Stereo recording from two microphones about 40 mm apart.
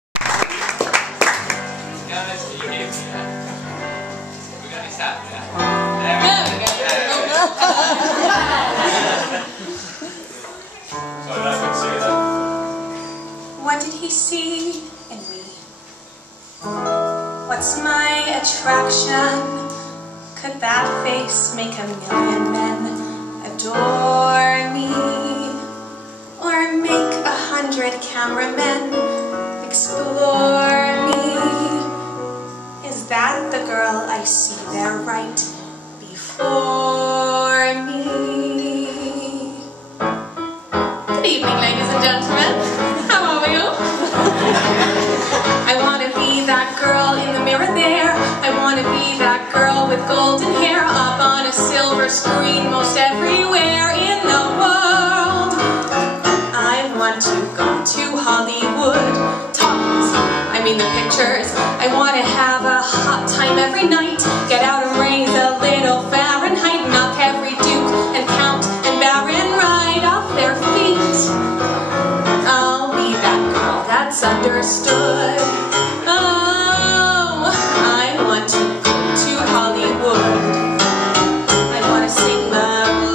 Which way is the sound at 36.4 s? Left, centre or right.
Left.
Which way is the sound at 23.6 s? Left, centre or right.
Left.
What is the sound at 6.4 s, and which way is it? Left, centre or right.
Music, centre.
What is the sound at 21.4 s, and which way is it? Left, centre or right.
Speech, left.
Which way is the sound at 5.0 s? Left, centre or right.
Left.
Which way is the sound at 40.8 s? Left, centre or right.
Left.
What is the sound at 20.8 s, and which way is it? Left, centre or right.
Music, left.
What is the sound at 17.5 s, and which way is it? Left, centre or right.
Music, left.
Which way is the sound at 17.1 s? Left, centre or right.
Centre.